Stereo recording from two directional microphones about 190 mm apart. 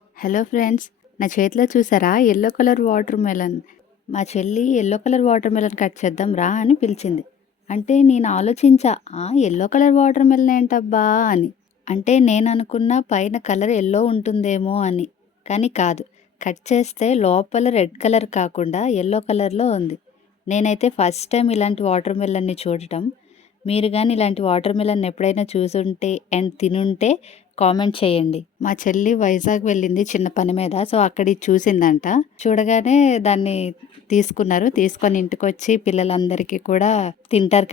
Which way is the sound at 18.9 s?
35° left (ahead or behind).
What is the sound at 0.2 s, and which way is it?
A woman's voice, 45° left (ahead or behind).